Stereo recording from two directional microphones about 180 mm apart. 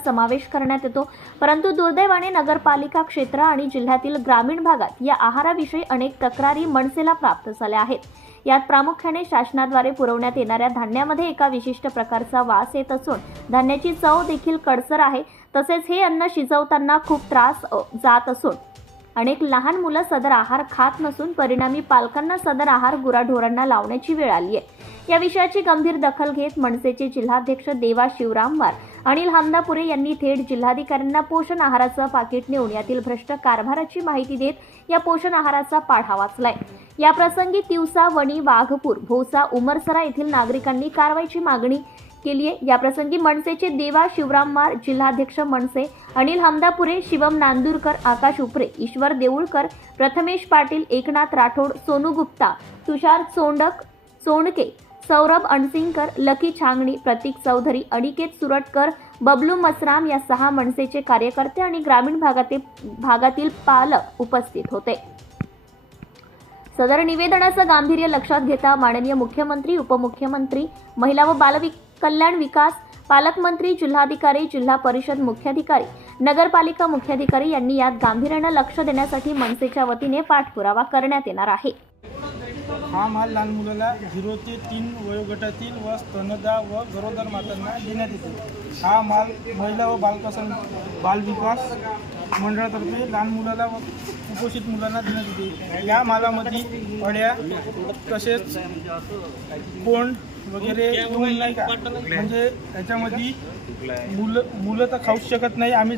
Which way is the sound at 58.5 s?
10° left (ahead or behind).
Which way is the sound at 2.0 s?
35° left (ahead or behind).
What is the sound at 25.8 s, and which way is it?
A woman's voice, 35° left (ahead or behind).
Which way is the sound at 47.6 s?
35° left (ahead or behind).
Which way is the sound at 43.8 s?
35° left (ahead or behind).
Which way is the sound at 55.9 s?
25° left (ahead or behind).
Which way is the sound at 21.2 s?
15° left (ahead or behind).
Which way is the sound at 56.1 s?
40° left (ahead or behind).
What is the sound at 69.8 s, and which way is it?
A woman's voice, 10° left (ahead or behind).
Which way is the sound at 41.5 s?
40° left (ahead or behind).